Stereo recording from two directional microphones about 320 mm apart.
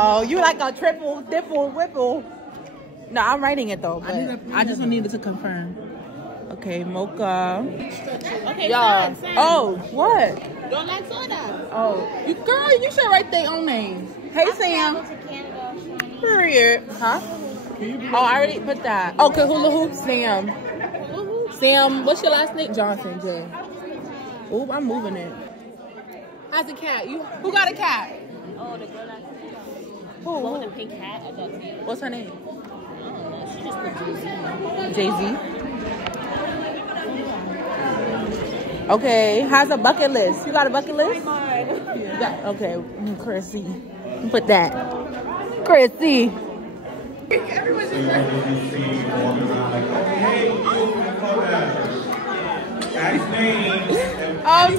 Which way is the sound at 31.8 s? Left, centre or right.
Centre.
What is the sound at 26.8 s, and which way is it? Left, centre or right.
A woman's voice, centre.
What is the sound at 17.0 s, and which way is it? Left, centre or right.
Speech, centre.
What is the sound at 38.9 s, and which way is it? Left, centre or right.
A woman's voice, centre.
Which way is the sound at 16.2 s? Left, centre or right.
Left.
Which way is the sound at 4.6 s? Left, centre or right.
Left.